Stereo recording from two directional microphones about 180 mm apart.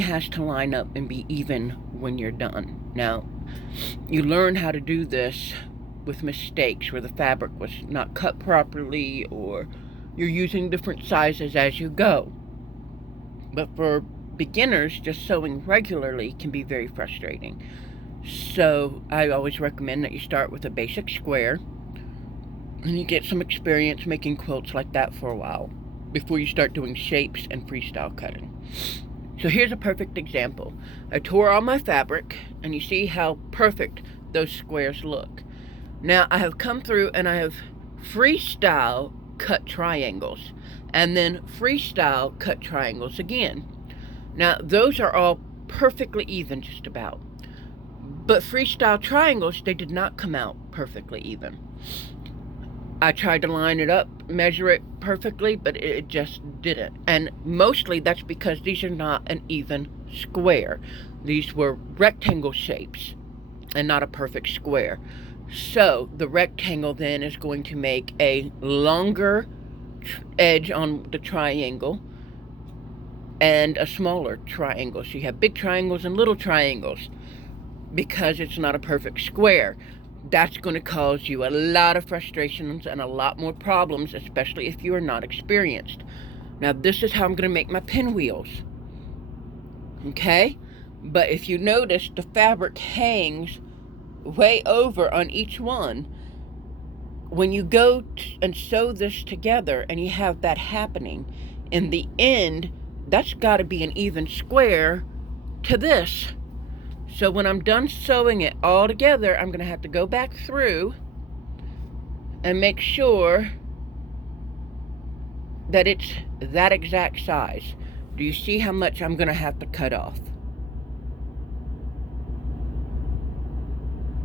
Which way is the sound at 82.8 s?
10° right (ahead or behind).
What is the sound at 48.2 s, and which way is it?
Speech, 20° right (ahead or behind).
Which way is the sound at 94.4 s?
10° right (ahead or behind).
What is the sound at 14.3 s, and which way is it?
Speech, 10° right (ahead or behind).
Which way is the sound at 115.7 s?
10° right (ahead or behind).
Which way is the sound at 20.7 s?
5° right (ahead or behind).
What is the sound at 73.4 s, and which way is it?
Speech, 5° right (ahead or behind).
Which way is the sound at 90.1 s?
20° right (ahead or behind).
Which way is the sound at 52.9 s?
10° right (ahead or behind).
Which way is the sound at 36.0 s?
15° right (ahead or behind).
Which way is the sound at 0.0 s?
5° right (ahead or behind).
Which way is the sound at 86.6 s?
25° right (ahead or behind).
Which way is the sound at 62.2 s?
5° right (ahead or behind).